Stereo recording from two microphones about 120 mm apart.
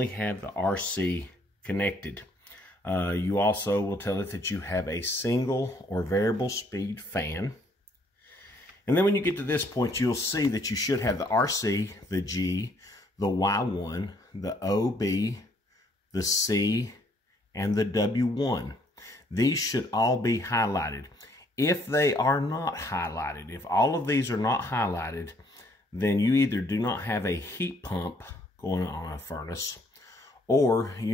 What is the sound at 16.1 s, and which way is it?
Speech, 30° left (ahead or behind).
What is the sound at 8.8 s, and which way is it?
Speech, 20° left (ahead or behind).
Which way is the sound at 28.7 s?
30° left (ahead or behind).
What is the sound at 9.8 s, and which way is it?
Speech, 30° left (ahead or behind).